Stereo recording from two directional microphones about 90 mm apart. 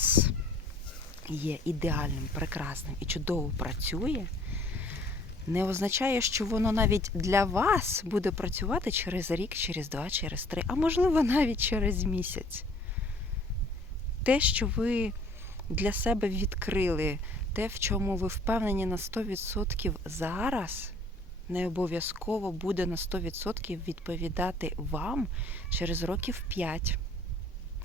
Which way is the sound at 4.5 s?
20° right (ahead or behind).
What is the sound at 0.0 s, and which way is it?
Goose, 20° right (ahead or behind).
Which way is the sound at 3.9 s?
10° right (ahead or behind).